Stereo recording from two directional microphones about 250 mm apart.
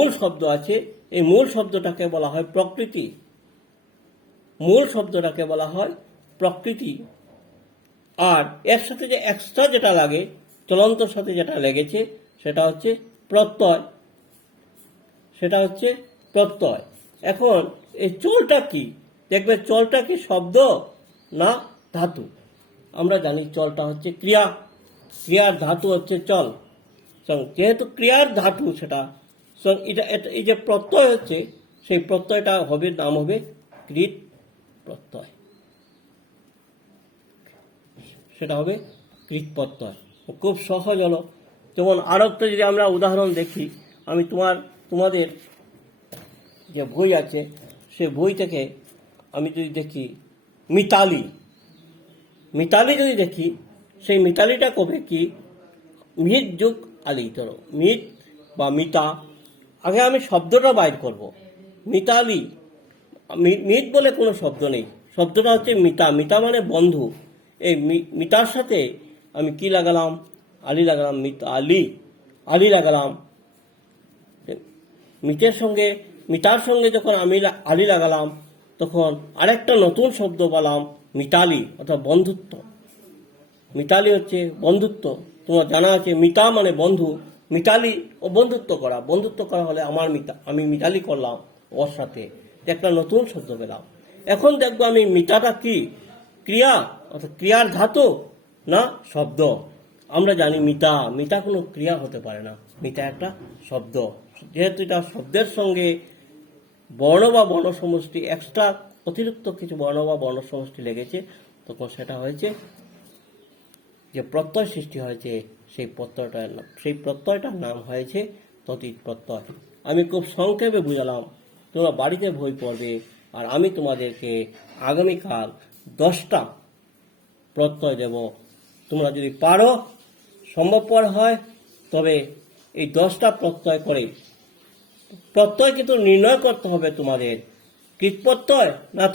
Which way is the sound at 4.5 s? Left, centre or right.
Left.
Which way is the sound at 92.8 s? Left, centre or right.
Left.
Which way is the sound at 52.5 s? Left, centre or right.
Left.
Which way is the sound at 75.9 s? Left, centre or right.
Left.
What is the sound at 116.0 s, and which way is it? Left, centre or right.
Speech, left.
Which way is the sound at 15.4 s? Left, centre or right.
Left.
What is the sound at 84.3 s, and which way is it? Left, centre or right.
A man's voice, left.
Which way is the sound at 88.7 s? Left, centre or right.
Centre.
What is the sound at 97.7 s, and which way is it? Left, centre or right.
Speech, left.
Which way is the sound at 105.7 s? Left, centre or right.
Left.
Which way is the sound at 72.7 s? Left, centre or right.
Left.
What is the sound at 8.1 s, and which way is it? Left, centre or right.
Speech, left.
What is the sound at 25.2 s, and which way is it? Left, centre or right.
Speech, left.